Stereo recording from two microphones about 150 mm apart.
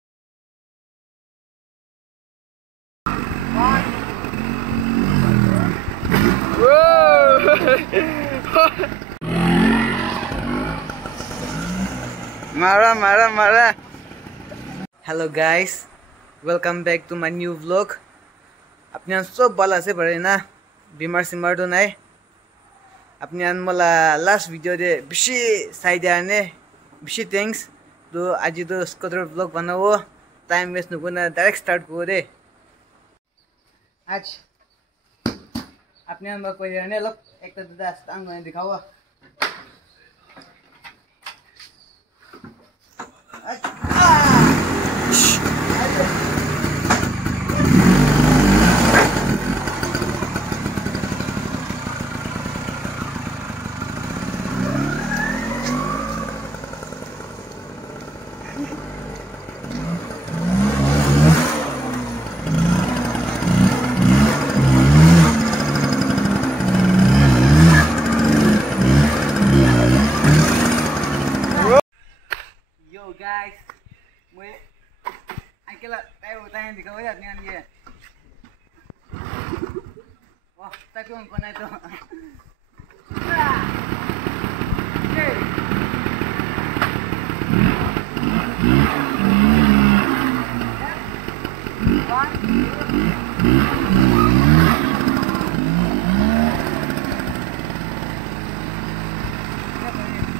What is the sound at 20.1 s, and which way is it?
A man's voice, centre (ahead or behind).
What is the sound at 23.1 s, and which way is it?
A man's voice, centre (ahead or behind).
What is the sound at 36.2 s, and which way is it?
Speech, 55° left (ahead or behind).